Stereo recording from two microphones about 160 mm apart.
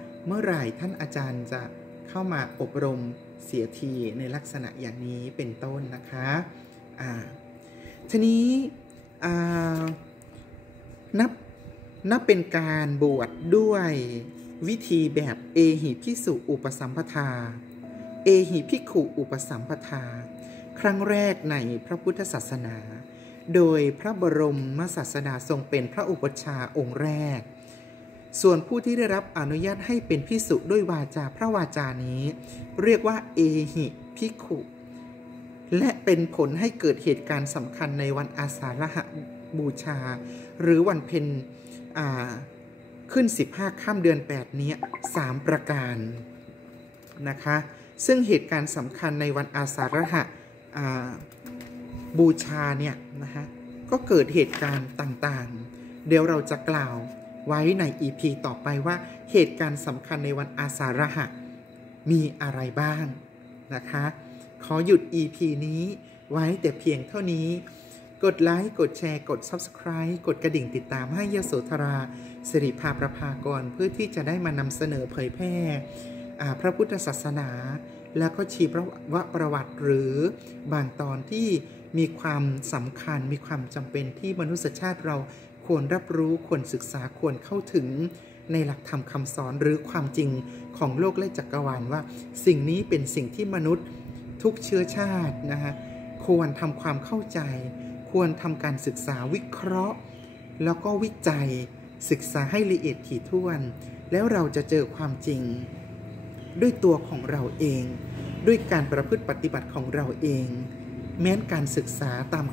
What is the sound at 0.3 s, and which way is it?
A man's voice, 15° right (ahead or behind).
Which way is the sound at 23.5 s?
15° right (ahead or behind).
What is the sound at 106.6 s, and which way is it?
A woman's voice, 15° right (ahead or behind).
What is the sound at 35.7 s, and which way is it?
Speech, 15° right (ahead or behind).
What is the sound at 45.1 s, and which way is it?
Speech, 15° right (ahead or behind).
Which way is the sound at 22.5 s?
15° right (ahead or behind).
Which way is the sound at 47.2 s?
15° right (ahead or behind).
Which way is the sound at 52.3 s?
15° right (ahead or behind).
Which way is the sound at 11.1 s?
20° right (ahead or behind).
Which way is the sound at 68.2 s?
15° right (ahead or behind).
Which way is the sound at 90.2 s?
15° right (ahead or behind).